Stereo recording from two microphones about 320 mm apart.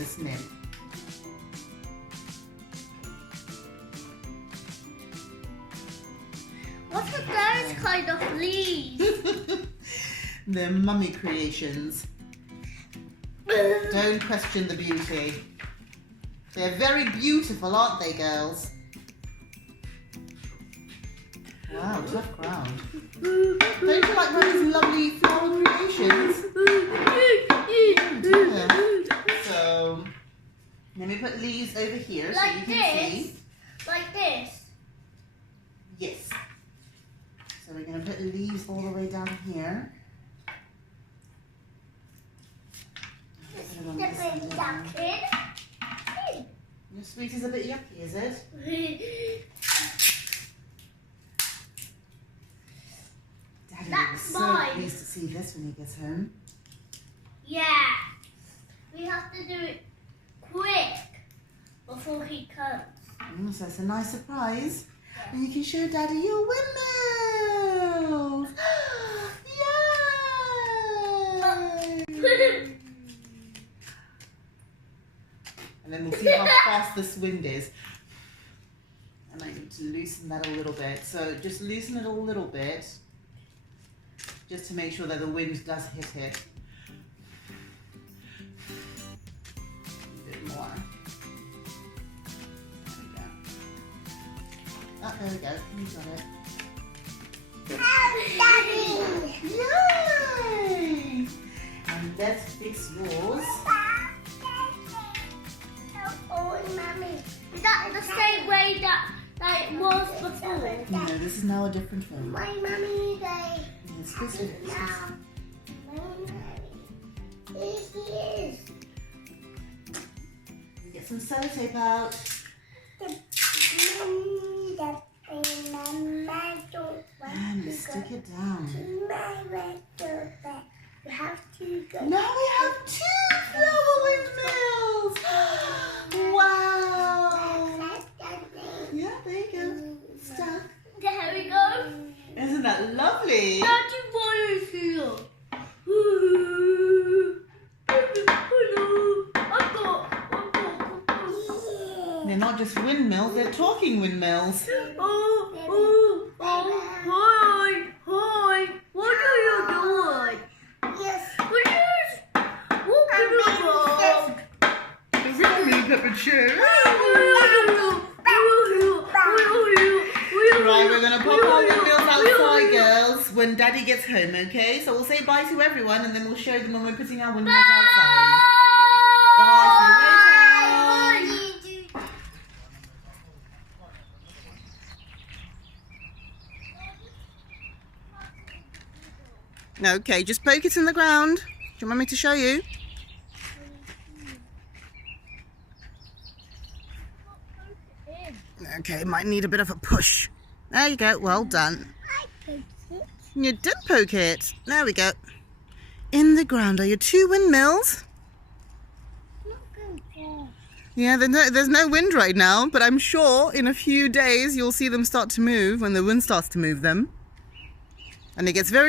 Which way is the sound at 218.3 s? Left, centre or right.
Centre.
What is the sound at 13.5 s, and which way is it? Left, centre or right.
Music, centre.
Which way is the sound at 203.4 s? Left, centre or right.
Centre.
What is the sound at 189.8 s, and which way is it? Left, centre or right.
Speech, centre.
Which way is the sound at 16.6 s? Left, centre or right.
Centre.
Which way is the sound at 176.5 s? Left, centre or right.
Left.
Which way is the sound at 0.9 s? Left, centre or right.
Centre.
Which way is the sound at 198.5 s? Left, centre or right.
Centre.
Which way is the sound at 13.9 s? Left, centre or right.
Centre.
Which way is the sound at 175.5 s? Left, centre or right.
Centre.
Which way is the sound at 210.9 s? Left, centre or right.
Centre.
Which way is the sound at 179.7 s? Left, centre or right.
Left.